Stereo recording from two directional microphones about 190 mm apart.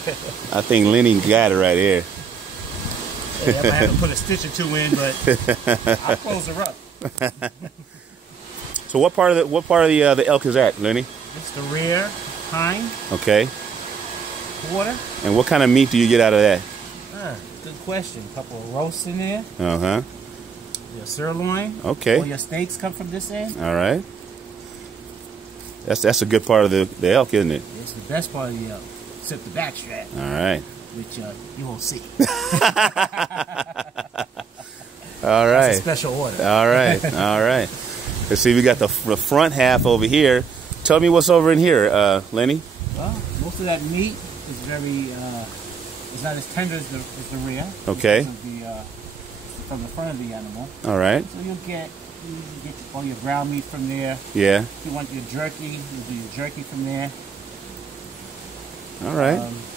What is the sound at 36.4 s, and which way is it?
Speech, centre (ahead or behind).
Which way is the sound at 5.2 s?
10° right (ahead or behind).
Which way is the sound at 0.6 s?
10° right (ahead or behind).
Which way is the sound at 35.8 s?
20° left (ahead or behind).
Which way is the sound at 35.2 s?
Centre (ahead or behind).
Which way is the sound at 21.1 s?
15° left (ahead or behind).